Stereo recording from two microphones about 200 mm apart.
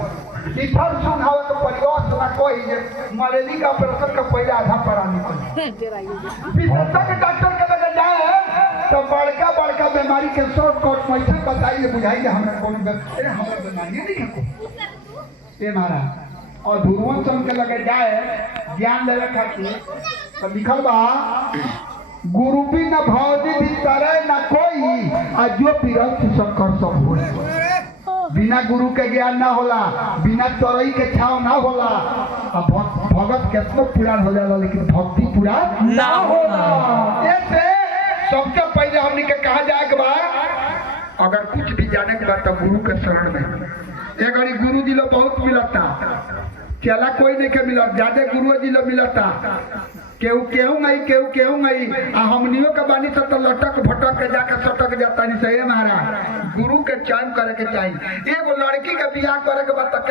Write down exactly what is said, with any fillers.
इधर सुनावा के परिवार ना कोई जे मलेरिया का ऑपरेशन का पहले आधा पड़ा निकल विशेषज्ञ डॉक्टर के लगे जाए तो बड़का बड़का बीमारी के शॉर्ट कट में से बताइए बुझाइए हमरा कौन अरे हमरा बीमारी नहीं है ये मारा और दुर्वंशन के लगे जाए ज्ञान लेवे खातिर तो लिखल बा गुरु भी न भौजी भी तरह न कोई अजो पिरत शंकर सब हो बिना गुरु के ज्ञान ना होला बिना तरई के छाव ना होला अब भगत कितना पुराण हो जाला लेकिन भक्ति पुराण ना होला ऐसे सबसे पहले हमने के कहा जाए के बा अगर कुछ भी जाने के बाद तो गुरु के शरण में एक बारी गुरु जी लो बहुत मिलता चला कोई नहीं के मिला ज्यादा गुरु जी लो मिलता केहू केहू नहीं केहू केहू नहीं आ हमनियों के बानी से तो लटक भटक के जाकर सटक जाता नहीं सही महाराज गुरु के चयन करे के चाहिए एगो लड़की के बियाह करे के बाद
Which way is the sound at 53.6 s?
65° left (ahead or behind).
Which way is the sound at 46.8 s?
65° left (ahead or behind).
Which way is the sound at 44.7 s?
65° left (ahead or behind).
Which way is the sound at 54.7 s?
45° right (ahead or behind).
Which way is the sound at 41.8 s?
55° left (ahead or behind).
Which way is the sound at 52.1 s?
40° right (ahead or behind).